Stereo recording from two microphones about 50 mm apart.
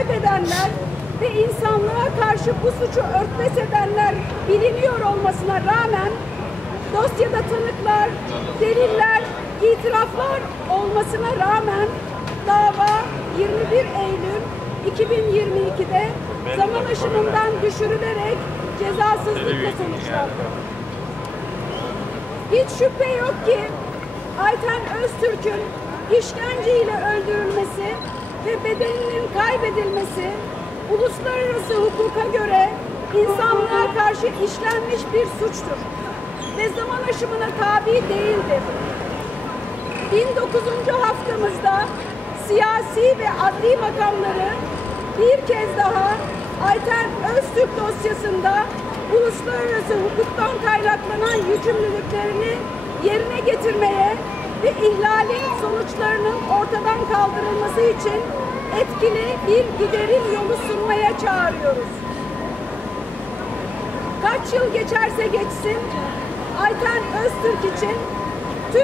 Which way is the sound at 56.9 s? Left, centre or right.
Centre.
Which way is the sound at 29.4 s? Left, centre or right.
Centre.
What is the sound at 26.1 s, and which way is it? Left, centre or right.
A woman's voice, centre.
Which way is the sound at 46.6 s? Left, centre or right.
Centre.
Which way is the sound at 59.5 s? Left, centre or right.
Centre.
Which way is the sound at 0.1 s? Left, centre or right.
Centre.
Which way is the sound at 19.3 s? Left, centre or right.
Right.